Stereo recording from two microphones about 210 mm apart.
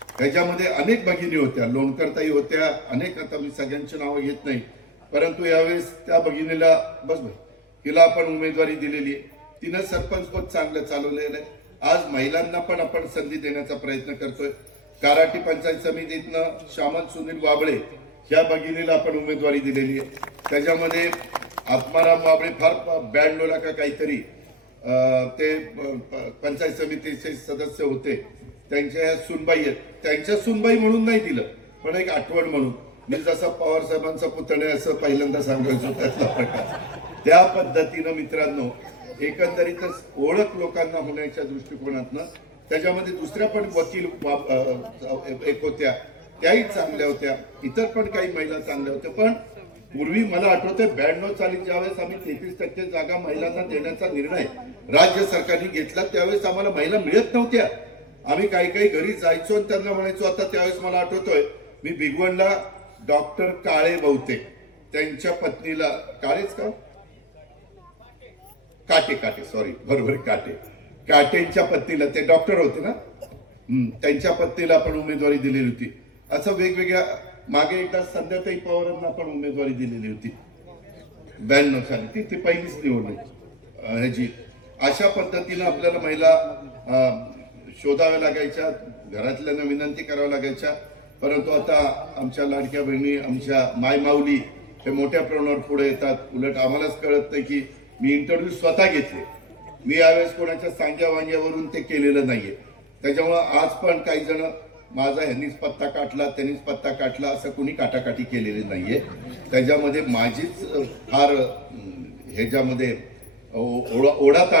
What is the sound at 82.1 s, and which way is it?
A man's voice, 55° right (ahead or behind).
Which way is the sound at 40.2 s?
55° right (ahead or behind).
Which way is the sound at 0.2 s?
50° right (ahead or behind).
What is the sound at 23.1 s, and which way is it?
A man's voice, 55° right (ahead or behind).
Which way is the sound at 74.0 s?
55° right (ahead or behind).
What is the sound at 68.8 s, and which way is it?
A man's voice, 55° right (ahead or behind).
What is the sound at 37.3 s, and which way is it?
A man's voice, 55° right (ahead or behind).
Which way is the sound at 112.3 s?
55° right (ahead or behind).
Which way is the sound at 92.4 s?
55° right (ahead or behind).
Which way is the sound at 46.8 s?
55° right (ahead or behind).